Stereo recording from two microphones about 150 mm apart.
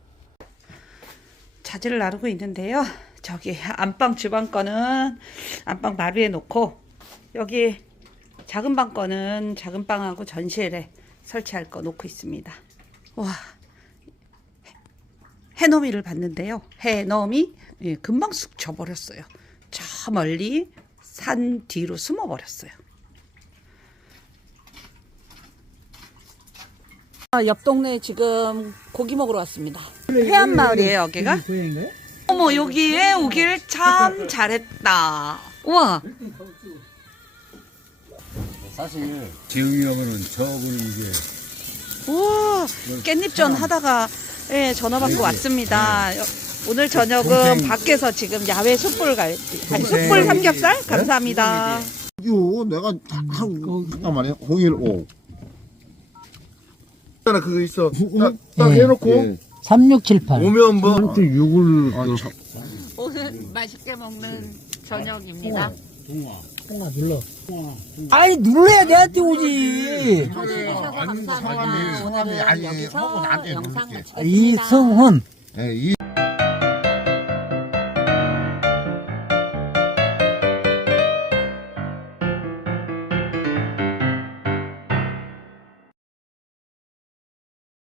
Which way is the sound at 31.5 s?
60° right (ahead or behind).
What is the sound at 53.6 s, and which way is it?
Speech, 45° right (ahead or behind).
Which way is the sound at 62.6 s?
30° left (ahead or behind).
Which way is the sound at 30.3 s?
25° right (ahead or behind).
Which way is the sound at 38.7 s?
15° right (ahead or behind).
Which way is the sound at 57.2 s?
15° left (ahead or behind).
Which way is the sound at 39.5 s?
90° right.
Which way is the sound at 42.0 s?
5° left (ahead or behind).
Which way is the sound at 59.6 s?
35° right (ahead or behind).